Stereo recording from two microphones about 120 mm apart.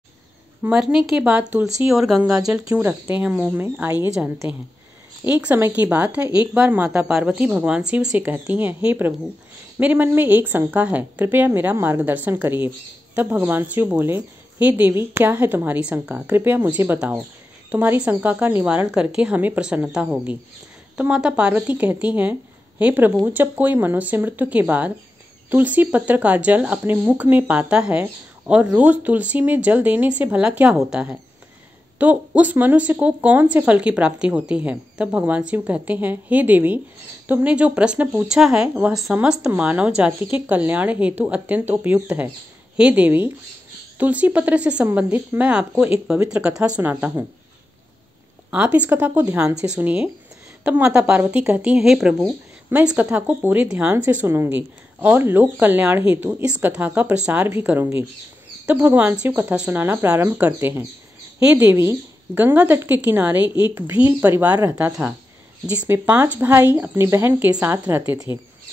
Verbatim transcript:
मरने के बाद तुलसी और गंगाजल क्यों रखते हैं मुंह में, आइए जानते हैं। एक समय की बात है, एक बार माता पार्वती भगवान शिव से कहती हैं, हे प्रभु, मेरे मन में एक शंका है, कृपया मेरा मार्गदर्शन करिए। तब भगवान शिव बोले, हे देवी, क्या है तुम्हारी शंका, कृपया मुझे बताओ, तुम्हारी शंका का निवारण करके हमें प्रसन्नता होगी। तो माता पार्वती कहती हैं, हे प्रभु, जब कोई मनुष्य मृत्यु के बाद तुलसी पत्र का जल अपने मुख में पाता है और रोज तुलसी में जल देने से भला क्या होता है, तो उस मनुष्य को कौन से फल की प्राप्ति होती है। तब भगवान शिव कहते हैं, हे देवी, तुमने जो प्रश्न पूछा है वह समस्त मानव जाति के कल्याण हेतु अत्यंत उपयुक्त है। हे देवी, तुलसी पत्र से संबंधित मैं आपको एक पवित्र कथा सुनाता हूँ, आप इस कथा को ध्यान से सुनिए। तब माता पार्वती कहती है, हे प्रभु, मैं इस कथा को पूरे ध्यान से सुनूंगी और लोक कल्याण हेतु इस कथा का प्रसार भी करूंगी। तब भगवान शिव कथा सुनाना प्रारंभ करते हैं। हे देवी, गंगा तट के किनारे एक भील परिवार रहता था, जिसमें पांच भाई अपनी बहन के साथ रहते थे।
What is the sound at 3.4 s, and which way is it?
A woman's voice, 20° right (ahead or behind).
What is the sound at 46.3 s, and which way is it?
Speech, 10° right (ahead or behind).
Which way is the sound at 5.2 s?
15° right (ahead or behind).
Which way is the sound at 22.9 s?
15° right (ahead or behind).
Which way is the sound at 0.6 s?
5° right (ahead or behind).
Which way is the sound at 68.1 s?
30° right (ahead or behind).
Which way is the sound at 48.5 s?
10° right (ahead or behind).